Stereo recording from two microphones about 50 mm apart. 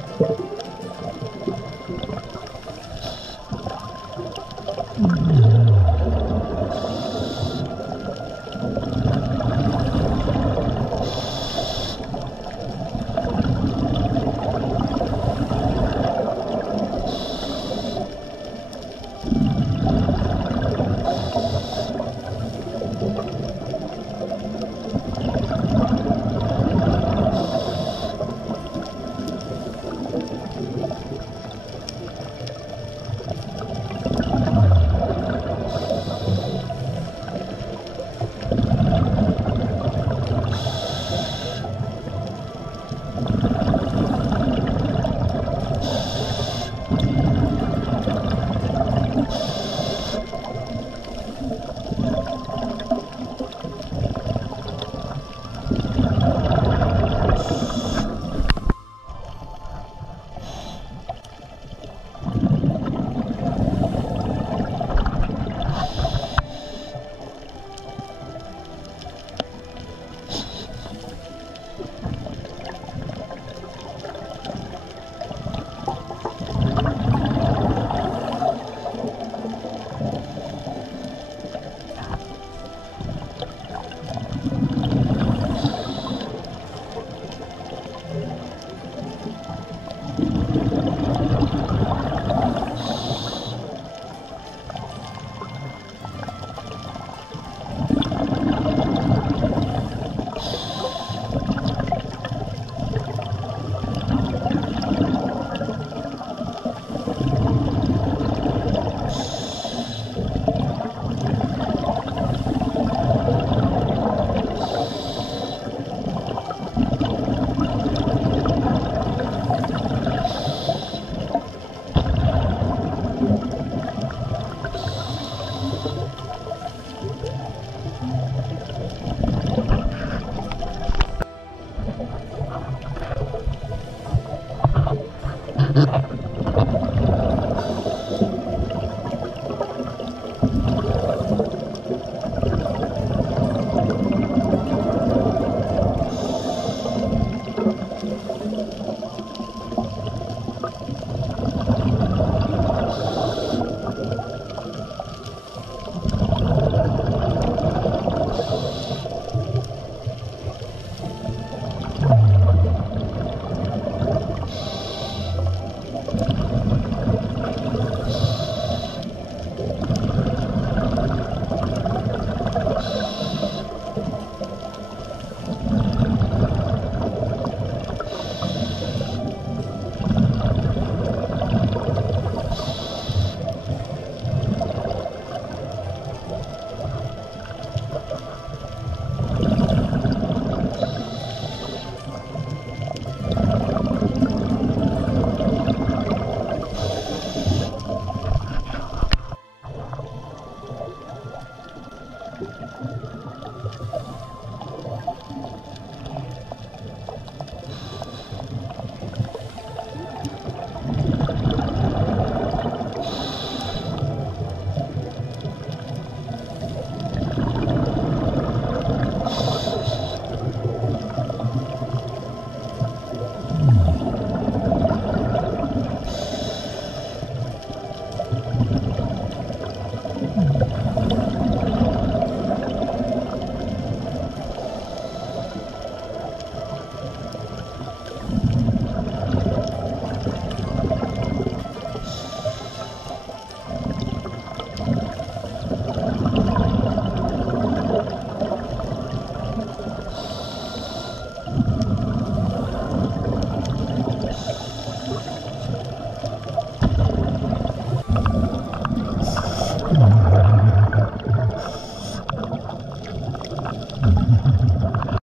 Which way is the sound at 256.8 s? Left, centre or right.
Centre.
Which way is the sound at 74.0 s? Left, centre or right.
Right.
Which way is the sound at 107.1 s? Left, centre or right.
Right.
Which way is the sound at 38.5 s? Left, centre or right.
Left.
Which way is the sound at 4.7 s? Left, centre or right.
Left.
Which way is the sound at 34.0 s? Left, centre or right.
Left.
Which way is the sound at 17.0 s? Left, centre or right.
Left.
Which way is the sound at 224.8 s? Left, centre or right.
Centre.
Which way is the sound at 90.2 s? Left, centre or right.
Centre.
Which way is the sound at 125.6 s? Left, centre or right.
Right.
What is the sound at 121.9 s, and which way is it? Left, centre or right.
Boat, right.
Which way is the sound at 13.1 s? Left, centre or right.
Left.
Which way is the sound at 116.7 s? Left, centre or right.
Centre.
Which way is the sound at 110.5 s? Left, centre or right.
Right.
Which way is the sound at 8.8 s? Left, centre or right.
Left.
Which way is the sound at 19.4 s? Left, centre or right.
Left.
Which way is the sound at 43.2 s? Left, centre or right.
Left.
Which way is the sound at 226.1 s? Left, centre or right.
Centre.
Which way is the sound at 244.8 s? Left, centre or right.
Left.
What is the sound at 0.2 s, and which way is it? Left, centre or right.
Music, centre.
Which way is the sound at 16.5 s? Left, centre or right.
Centre.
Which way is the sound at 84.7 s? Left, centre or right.
Right.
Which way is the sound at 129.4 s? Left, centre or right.
Right.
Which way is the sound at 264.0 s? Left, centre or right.
Left.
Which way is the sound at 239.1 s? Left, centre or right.
Centre.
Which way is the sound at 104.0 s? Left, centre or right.
Right.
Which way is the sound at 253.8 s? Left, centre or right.
Centre.